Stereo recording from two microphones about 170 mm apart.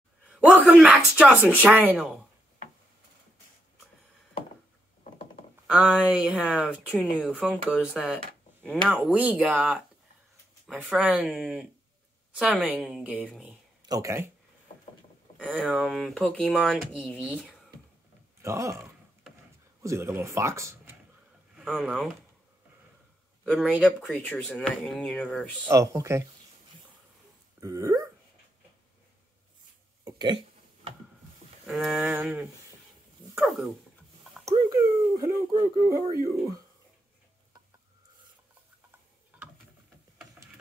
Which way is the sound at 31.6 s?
Centre (ahead or behind).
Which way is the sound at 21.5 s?
Centre (ahead or behind).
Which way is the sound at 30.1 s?
25° right (ahead or behind).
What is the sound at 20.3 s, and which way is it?
Speech, 15° right (ahead or behind).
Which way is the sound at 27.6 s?
15° right (ahead or behind).